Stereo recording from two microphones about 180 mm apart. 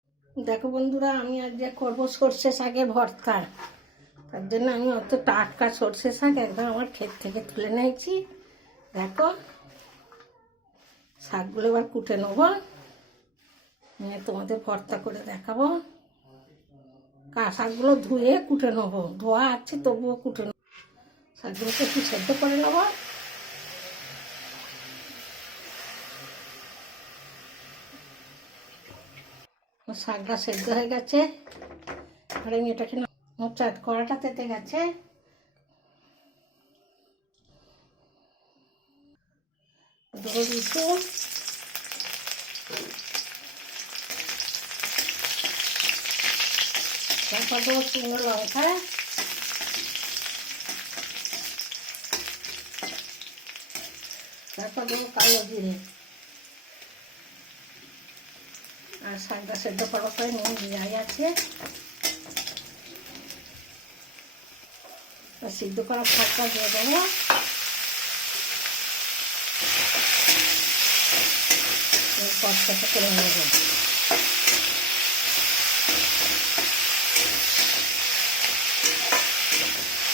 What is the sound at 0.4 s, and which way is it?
A woman's voice, 30° right (ahead or behind).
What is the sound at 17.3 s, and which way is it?
A woman's voice, 30° right (ahead or behind).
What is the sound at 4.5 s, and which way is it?
A woman's voice, 25° right (ahead or behind).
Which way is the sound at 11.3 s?
30° right (ahead or behind).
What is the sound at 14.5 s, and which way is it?
A woman's voice, 30° right (ahead or behind).